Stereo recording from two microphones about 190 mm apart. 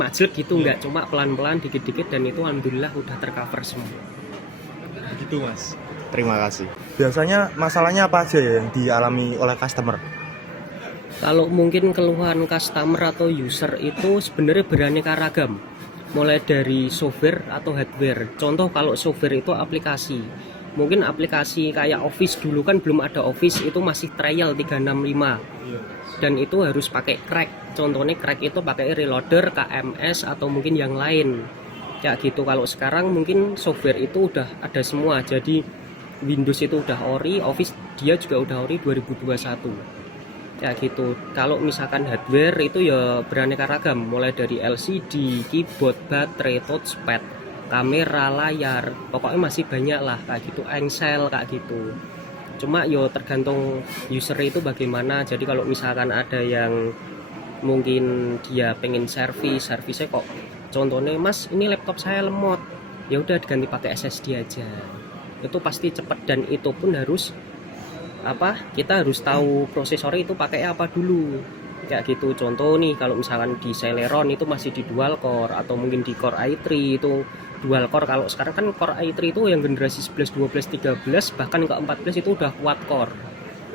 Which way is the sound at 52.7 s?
65° left (ahead or behind).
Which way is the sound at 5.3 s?
40° right (ahead or behind).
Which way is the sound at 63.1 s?
60° left (ahead or behind).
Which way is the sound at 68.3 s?
60° left (ahead or behind).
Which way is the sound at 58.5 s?
60° left (ahead or behind).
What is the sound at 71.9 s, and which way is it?
Speech, 60° left (ahead or behind).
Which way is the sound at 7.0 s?
15° right (ahead or behind).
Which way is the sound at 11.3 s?
60° left (ahead or behind).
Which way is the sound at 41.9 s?
60° left (ahead or behind).